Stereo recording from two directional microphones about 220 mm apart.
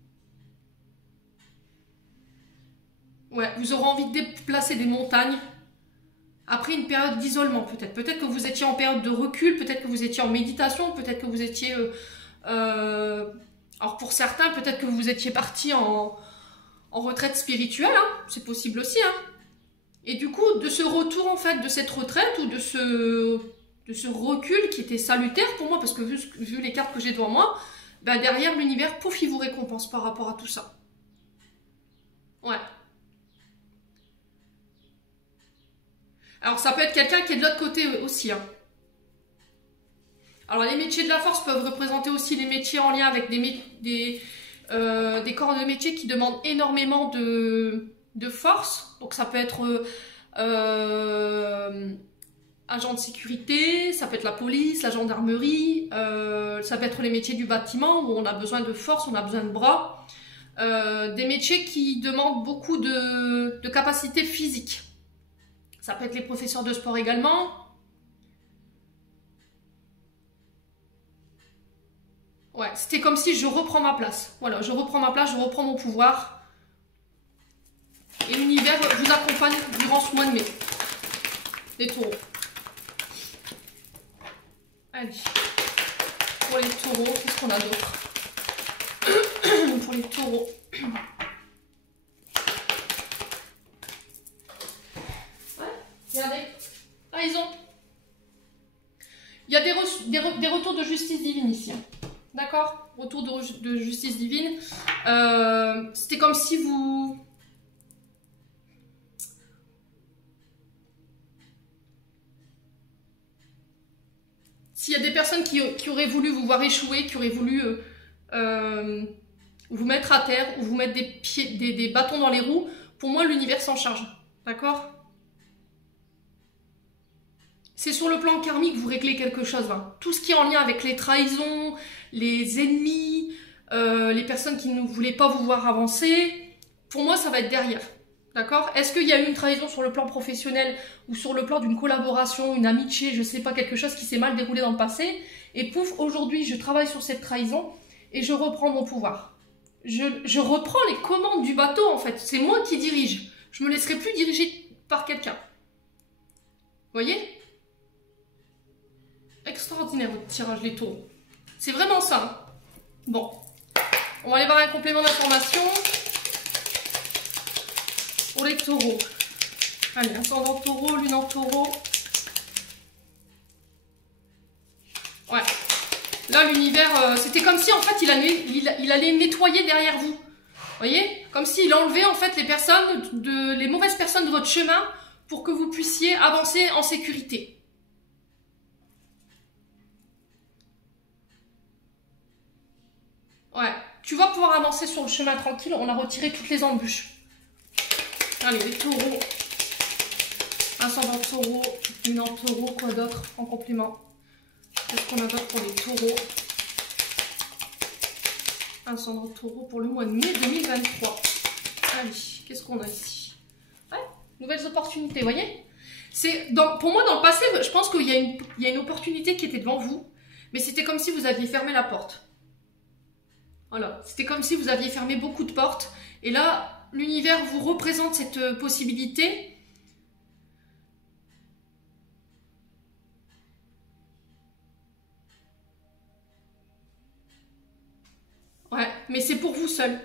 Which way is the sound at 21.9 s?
50° left (ahead or behind).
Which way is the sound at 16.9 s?
50° left (ahead or behind).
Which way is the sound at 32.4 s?
50° left (ahead or behind).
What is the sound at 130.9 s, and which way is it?
A woman's voice, 50° left (ahead or behind).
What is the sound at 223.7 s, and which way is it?
A woman's voice, 45° left (ahead or behind).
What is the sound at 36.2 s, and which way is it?
A woman's voice, 50° left (ahead or behind).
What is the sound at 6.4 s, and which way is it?
A woman's voice, 50° left (ahead or behind).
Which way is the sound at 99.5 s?
50° left (ahead or behind).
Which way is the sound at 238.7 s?
50° left (ahead or behind).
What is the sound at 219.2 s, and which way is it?
A woman's voice, 50° left (ahead or behind).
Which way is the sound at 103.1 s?
50° left (ahead or behind).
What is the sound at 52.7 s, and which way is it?
A woman's voice, 50° left (ahead or behind).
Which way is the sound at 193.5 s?
50° left (ahead or behind).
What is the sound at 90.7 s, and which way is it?
Dishes, 50° left (ahead or behind).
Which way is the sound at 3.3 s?
50° left (ahead or behind).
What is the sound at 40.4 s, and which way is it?
A woman's voice, 50° left (ahead or behind).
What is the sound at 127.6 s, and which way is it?
A woman's voice, 50° left (ahead or behind).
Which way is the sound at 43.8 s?
50° left (ahead or behind).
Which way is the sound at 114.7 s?
50° left (ahead or behind).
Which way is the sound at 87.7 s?
30° left (ahead or behind).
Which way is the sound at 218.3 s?
50° left (ahead or behind).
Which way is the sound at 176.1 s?
45° left (ahead or behind).